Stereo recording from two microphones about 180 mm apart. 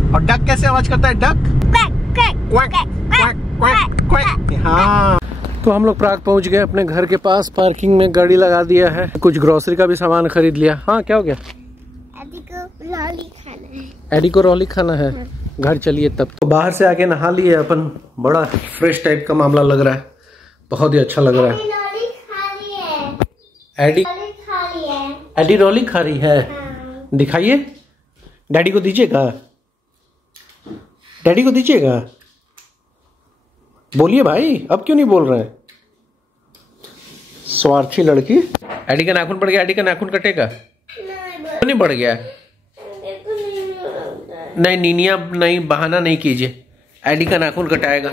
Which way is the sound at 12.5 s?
20° right (ahead or behind).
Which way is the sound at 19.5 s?
Centre (ahead or behind).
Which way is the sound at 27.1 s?
10° right (ahead or behind).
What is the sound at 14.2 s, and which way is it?
Speech, 25° left (ahead or behind).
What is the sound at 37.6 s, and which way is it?
Speech, 5° right (ahead or behind).